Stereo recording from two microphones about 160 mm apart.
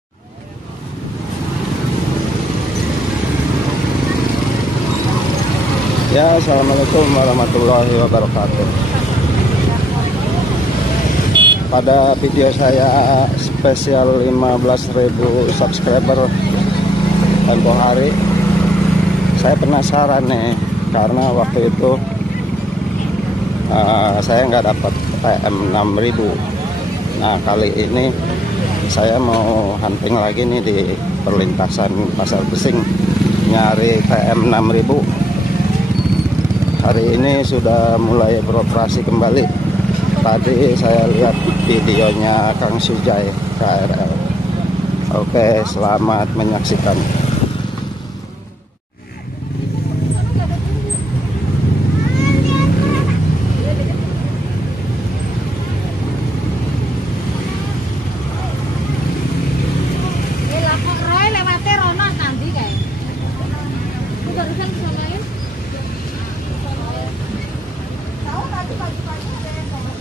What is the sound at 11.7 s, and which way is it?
Speech, 35° left (ahead or behind).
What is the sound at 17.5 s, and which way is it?
Speech, 35° left (ahead or behind).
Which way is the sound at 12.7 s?
35° left (ahead or behind).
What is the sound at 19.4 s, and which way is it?
Speech, 35° left (ahead or behind).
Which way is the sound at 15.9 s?
35° left (ahead or behind).